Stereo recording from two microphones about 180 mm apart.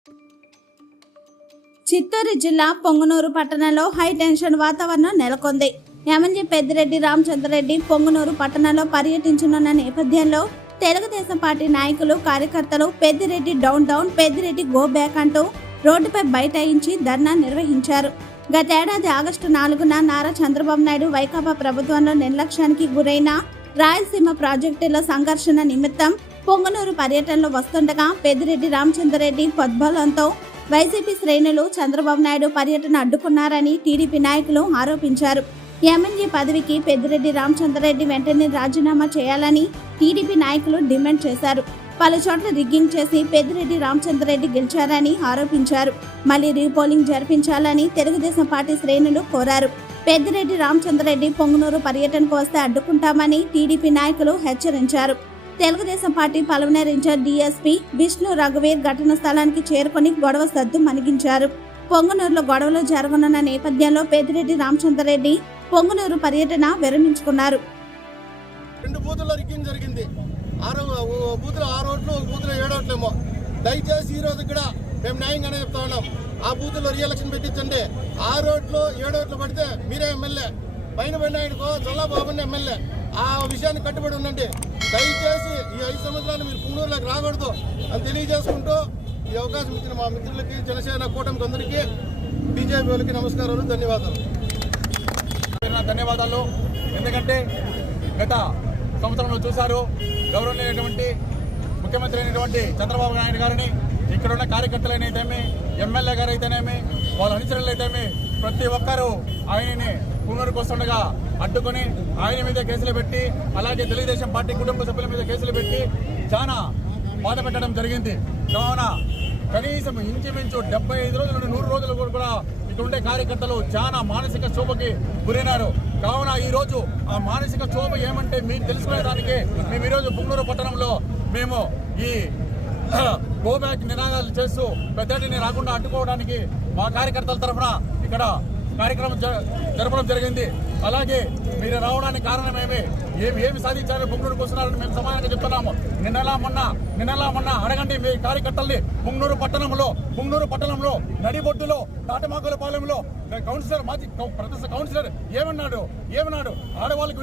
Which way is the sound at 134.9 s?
10° right (ahead or behind).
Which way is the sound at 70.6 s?
5° right (ahead or behind).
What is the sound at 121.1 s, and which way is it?
A man's voice, 15° right (ahead or behind).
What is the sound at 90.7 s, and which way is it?
Speech, 10° right (ahead or behind).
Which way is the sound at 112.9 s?
10° right (ahead or behind).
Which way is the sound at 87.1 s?
35° right (ahead or behind).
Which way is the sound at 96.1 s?
15° right (ahead or behind).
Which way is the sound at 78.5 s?
10° right (ahead or behind).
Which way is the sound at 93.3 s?
35° right (ahead or behind).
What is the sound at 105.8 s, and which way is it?
Speech, 10° right (ahead or behind).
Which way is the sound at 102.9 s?
15° right (ahead or behind).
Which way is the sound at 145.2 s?
10° right (ahead or behind).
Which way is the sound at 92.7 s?
15° right (ahead or behind).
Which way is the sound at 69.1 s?
5° right (ahead or behind).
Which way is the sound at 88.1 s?
10° right (ahead or behind).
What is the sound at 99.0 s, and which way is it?
Speech, 15° right (ahead or behind).